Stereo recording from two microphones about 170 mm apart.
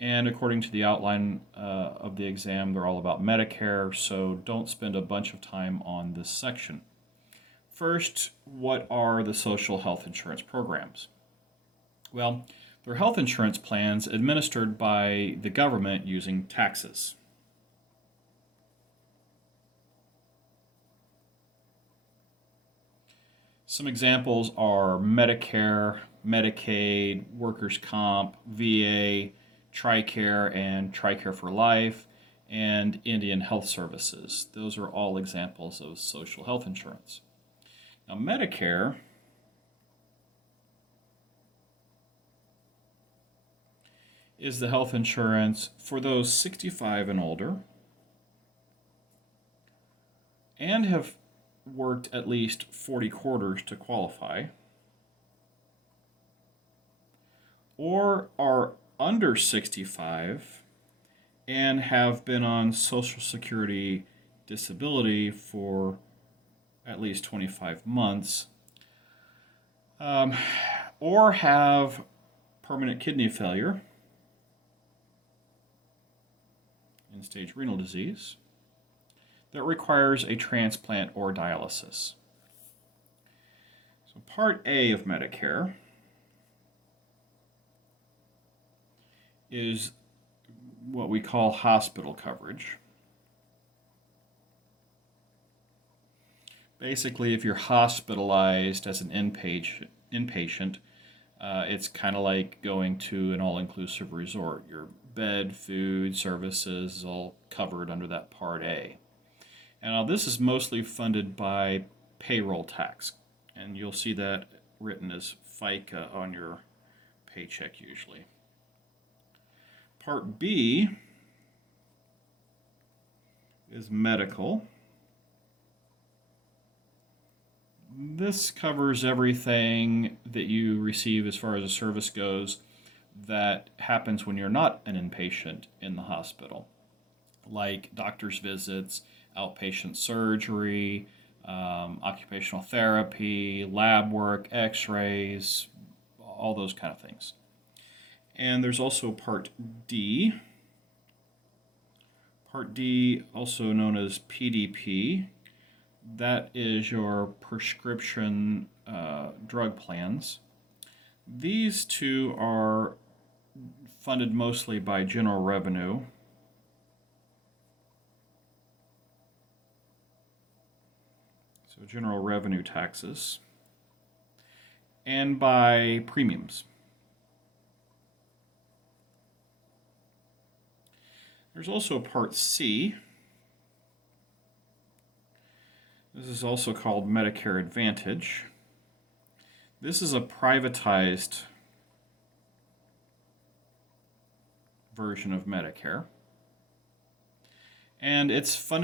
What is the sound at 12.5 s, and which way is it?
Speech, 35° right (ahead or behind).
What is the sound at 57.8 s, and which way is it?
Speech, 35° right (ahead or behind).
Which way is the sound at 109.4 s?
35° right (ahead or behind).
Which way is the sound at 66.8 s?
40° right (ahead or behind).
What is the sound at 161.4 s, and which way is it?
Speech, 35° right (ahead or behind).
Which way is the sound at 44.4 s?
30° right (ahead or behind).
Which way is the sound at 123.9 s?
45° right (ahead or behind).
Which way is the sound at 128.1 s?
35° right (ahead or behind).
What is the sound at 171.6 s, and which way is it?
Speech, 35° right (ahead or behind).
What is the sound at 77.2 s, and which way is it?
Speech, 40° right (ahead or behind).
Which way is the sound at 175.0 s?
35° right (ahead or behind).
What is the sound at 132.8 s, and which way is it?
Speech, 35° right (ahead or behind).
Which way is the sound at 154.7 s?
40° right (ahead or behind).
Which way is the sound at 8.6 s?
35° right (ahead or behind).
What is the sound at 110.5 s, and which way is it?
Speech, 35° right (ahead or behind).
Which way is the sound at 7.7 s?
35° right (ahead or behind).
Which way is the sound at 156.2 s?
35° right (ahead or behind).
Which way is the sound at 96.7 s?
30° right (ahead or behind).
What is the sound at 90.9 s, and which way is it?
Speech, 40° right (ahead or behind).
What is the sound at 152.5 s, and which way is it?
Speech, 35° right (ahead or behind).